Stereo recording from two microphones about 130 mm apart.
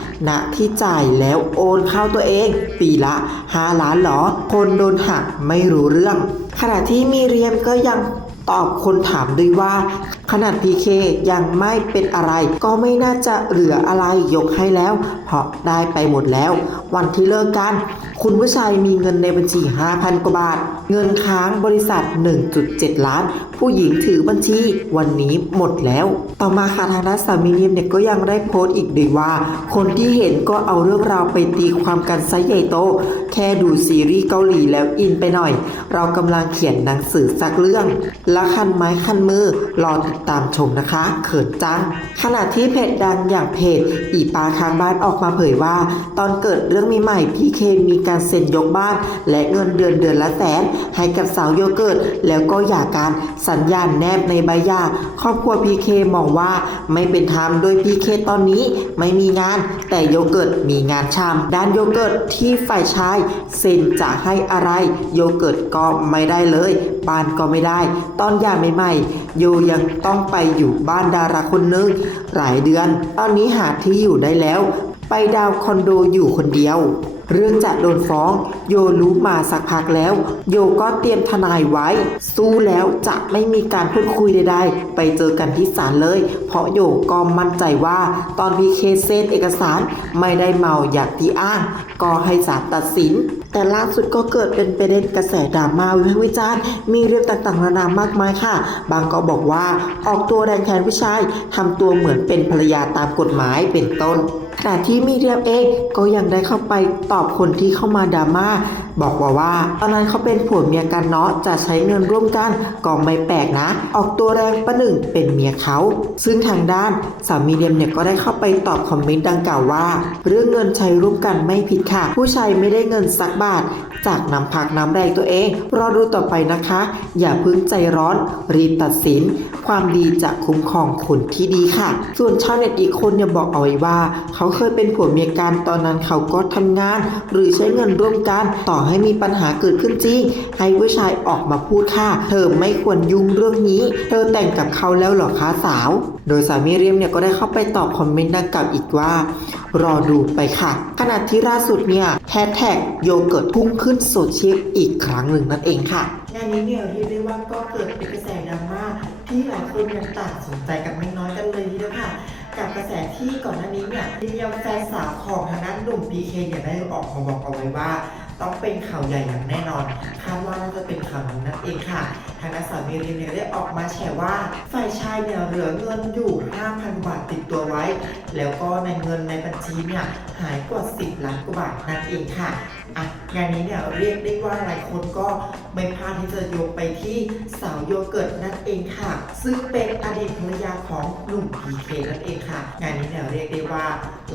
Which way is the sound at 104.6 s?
30° left (ahead or behind).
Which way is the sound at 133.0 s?
15° left (ahead or behind).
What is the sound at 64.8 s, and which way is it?
A man's voice, 20° left (ahead or behind).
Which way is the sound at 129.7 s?
20° left (ahead or behind).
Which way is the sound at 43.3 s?
20° left (ahead or behind).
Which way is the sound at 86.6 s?
15° left (ahead or behind).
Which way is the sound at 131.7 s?
25° left (ahead or behind).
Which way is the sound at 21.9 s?
20° left (ahead or behind).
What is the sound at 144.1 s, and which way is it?
Speech, 15° left (ahead or behind).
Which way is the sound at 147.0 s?
20° left (ahead or behind).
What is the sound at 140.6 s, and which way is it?
Speech, 25° left (ahead or behind).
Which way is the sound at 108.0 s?
25° left (ahead or behind).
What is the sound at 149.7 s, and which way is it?
Speech, 20° left (ahead or behind).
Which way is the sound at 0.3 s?
25° left (ahead or behind).